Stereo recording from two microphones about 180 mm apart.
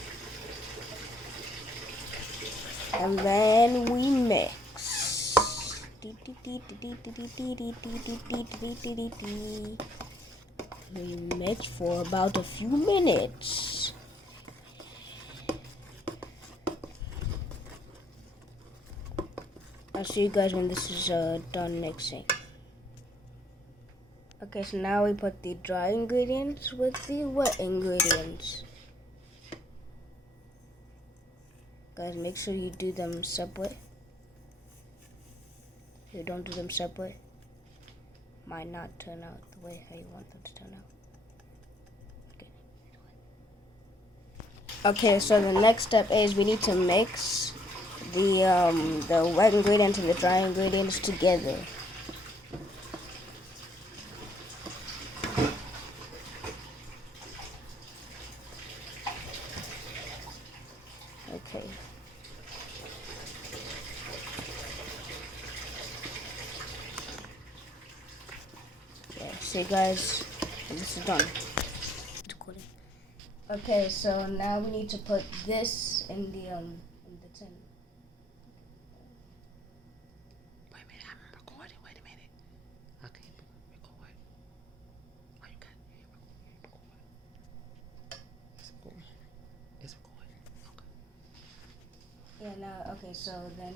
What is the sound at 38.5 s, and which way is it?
Speech, 15° left (ahead or behind).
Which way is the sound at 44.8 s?
25° left (ahead or behind).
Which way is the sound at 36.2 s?
15° left (ahead or behind).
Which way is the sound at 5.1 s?
15° left (ahead or behind).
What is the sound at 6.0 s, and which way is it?
Speech, 20° left (ahead or behind).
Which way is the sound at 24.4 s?
5° left (ahead or behind).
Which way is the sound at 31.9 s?
15° left (ahead or behind).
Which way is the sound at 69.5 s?
15° left (ahead or behind).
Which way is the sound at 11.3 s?
25° left (ahead or behind).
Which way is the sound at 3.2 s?
20° left (ahead or behind).